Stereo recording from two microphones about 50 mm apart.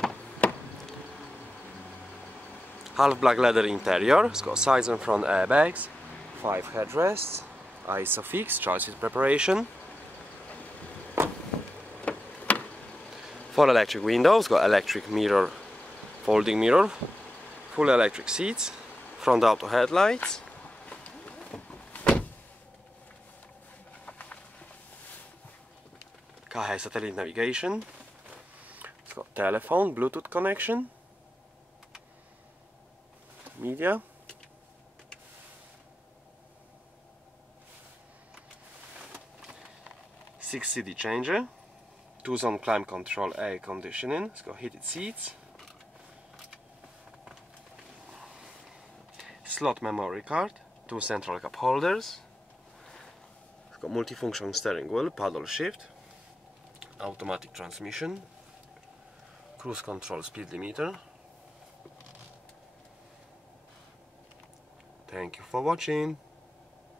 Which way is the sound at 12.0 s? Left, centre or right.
Left.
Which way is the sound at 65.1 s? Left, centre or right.
Centre.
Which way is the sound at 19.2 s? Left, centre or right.
Centre.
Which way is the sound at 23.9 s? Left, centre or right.
Left.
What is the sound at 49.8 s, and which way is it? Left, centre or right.
Speech, centre.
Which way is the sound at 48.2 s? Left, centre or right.
Centre.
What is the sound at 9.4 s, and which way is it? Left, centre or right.
Speech, centre.